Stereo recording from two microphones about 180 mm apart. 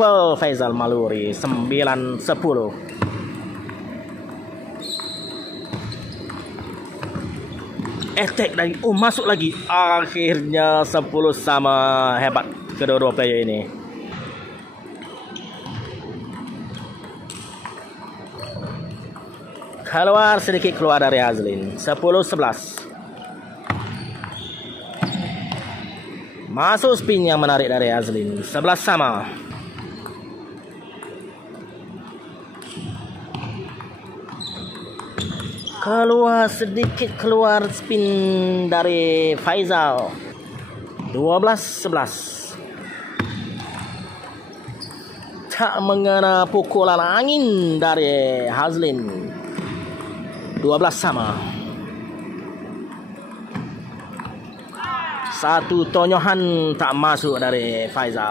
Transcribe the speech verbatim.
Faisal Maluri sembilan sepuluh. Attack lagi. Oh, masuk lagi. Akhirnya sepuluh sama. Hebat kedua-dua player ini. Keluar sedikit, keluar dari Hazlin. sepuluh sebelas. Masuk spin yang menarik dari Hazlin. sebelas sama. Keluar sedikit, keluar spin dari Faisal. dua belas sebelas. Tak mengena pukulan angin dari Hazlin. dua belas sama. Satu tonyohan tak masuk dari Faisal.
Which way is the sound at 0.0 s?
20° left (ahead or behind).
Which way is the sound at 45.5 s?
15° left (ahead or behind).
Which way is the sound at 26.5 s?
15° left (ahead or behind).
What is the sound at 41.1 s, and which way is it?
Speech, 15° left (ahead or behind).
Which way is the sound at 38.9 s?
10° left (ahead or behind).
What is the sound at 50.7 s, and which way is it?
Speech, 20° left (ahead or behind).